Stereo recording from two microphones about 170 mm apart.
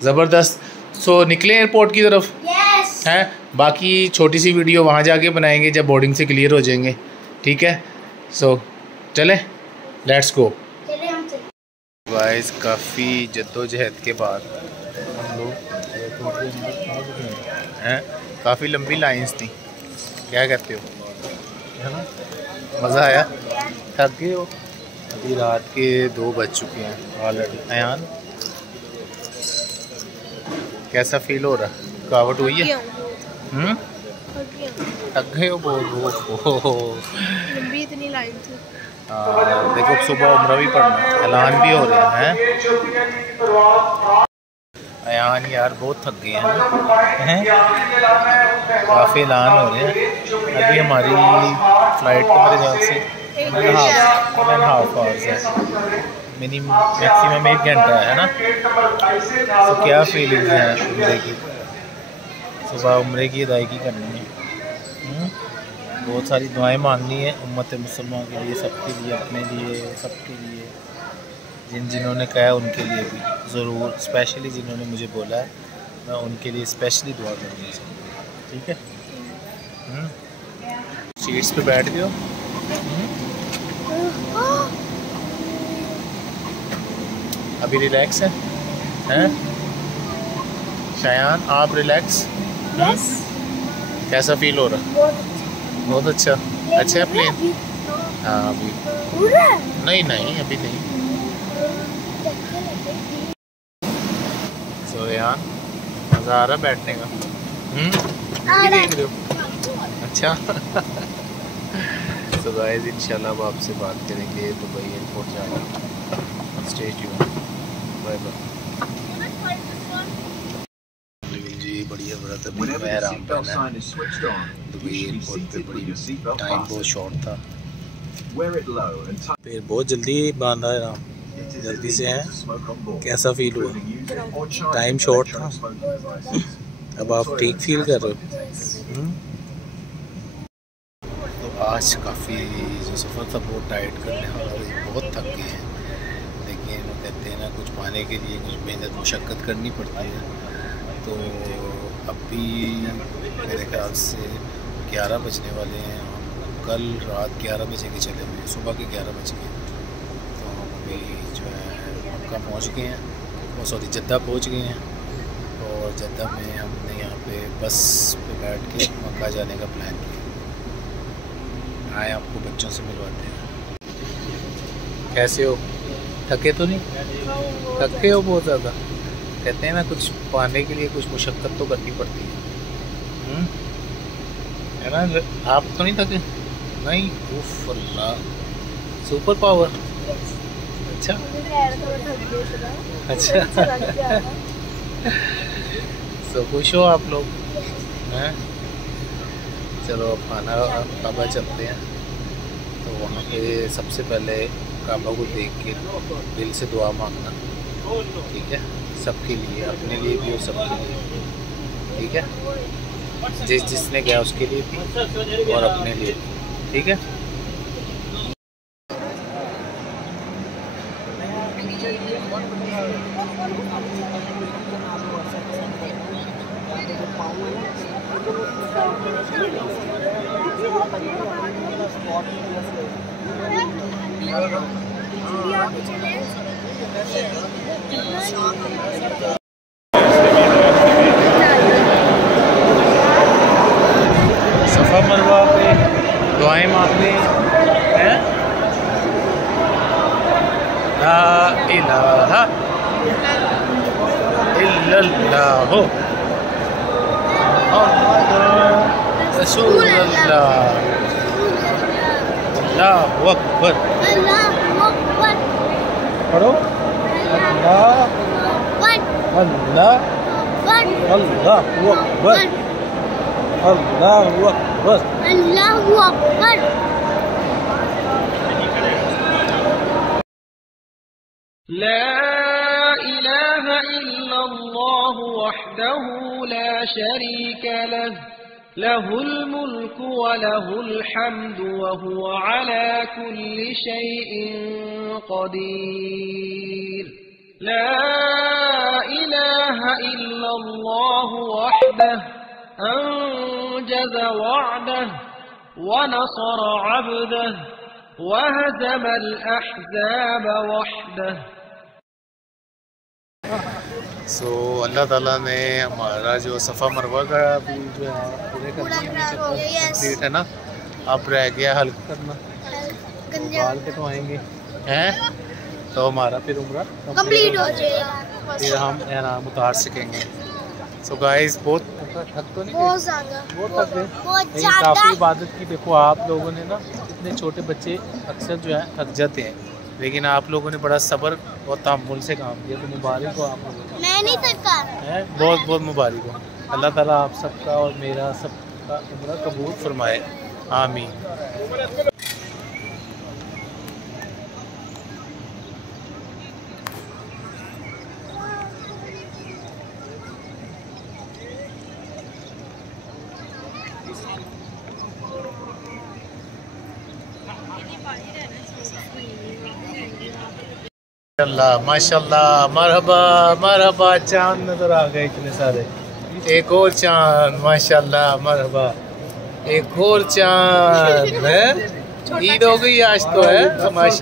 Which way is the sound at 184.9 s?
15° right (ahead or behind).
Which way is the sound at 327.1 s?
20° left (ahead or behind).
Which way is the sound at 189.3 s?
15° right (ahead or behind).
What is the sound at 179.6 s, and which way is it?
Speech, 15° right (ahead or behind).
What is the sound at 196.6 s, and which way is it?
Speech, 15° right (ahead or behind).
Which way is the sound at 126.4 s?
5° left (ahead or behind).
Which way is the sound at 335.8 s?
5° right (ahead or behind).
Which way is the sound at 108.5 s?
20° left (ahead or behind).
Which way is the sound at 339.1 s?
5° right (ahead or behind).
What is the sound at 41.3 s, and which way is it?
Speech, centre (ahead or behind).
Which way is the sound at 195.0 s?
15° right (ahead or behind).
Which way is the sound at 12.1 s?
Centre (ahead or behind).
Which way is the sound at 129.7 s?
20° left (ahead or behind).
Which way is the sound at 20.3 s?
Centre (ahead or behind).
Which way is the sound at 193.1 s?
15° right (ahead or behind).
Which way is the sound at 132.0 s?
20° left (ahead or behind).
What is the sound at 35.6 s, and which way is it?
Speech, 25° right (ahead or behind).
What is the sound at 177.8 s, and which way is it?
Speech, 15° right (ahead or behind).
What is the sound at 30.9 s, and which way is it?
Speech, 5° left (ahead or behind).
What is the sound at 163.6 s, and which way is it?
Speech, 5° left (ahead or behind).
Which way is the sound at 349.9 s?
5° right (ahead or behind).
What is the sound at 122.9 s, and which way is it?
Speech, 5° left (ahead or behind).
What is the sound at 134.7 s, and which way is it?
Speech, 20° left (ahead or behind).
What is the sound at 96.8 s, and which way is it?
Speech, centre (ahead or behind).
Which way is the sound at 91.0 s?
15° right (ahead or behind).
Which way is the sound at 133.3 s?
15° left (ahead or behind).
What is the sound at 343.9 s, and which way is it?
Speech, 10° left (ahead or behind).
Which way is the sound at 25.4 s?
Centre (ahead or behind).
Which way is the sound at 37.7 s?
20° left (ahead or behind).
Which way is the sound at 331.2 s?
5° right (ahead or behind).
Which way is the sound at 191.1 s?
15° right (ahead or behind).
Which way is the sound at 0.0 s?
5° left (ahead or behind).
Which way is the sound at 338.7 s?
Centre (ahead or behind).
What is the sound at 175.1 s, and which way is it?
Speech, 10° right (ahead or behind).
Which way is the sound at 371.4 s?
5° right (ahead or behind).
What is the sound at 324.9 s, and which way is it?
Speech, 10° right (ahead or behind).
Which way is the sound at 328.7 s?
5° right (ahead or behind).